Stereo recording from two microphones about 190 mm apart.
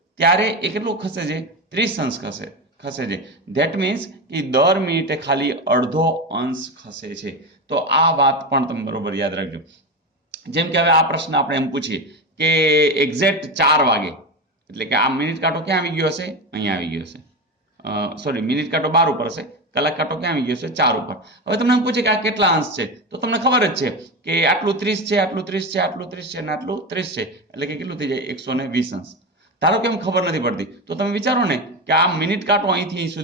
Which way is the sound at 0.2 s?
65° right (ahead or behind).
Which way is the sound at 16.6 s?
60° right (ahead or behind).